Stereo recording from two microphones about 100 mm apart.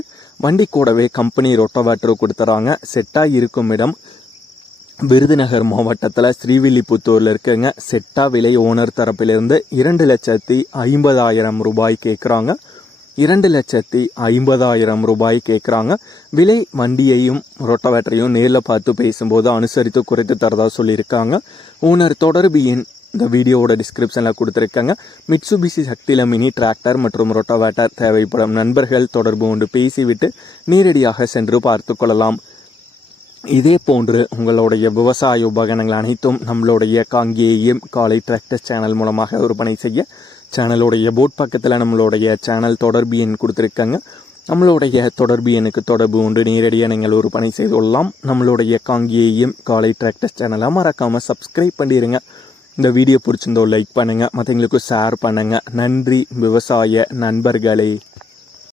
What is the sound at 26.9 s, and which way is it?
Speech, 35° left (ahead or behind).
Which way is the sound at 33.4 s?
70° left (ahead or behind).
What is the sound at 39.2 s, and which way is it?
Speech, 40° left (ahead or behind).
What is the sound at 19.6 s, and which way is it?
Speech, 40° left (ahead or behind).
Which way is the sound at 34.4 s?
45° left (ahead or behind).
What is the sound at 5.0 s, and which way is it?
Speech, 50° left (ahead or behind).